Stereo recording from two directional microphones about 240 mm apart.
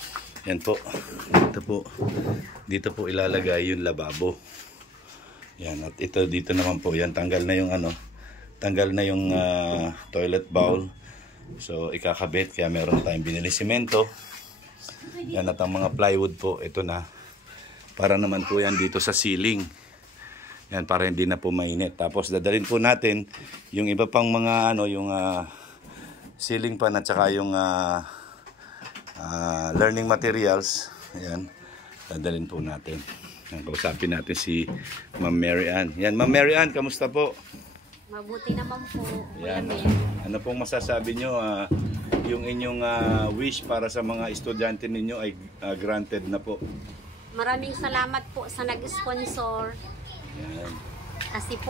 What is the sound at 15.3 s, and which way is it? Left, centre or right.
Speech, centre.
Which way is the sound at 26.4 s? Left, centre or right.
Centre.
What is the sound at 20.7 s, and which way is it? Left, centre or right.
Speech, centre.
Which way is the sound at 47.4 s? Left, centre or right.
Centre.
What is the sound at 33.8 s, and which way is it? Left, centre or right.
Speech, centre.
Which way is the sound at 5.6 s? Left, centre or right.
Centre.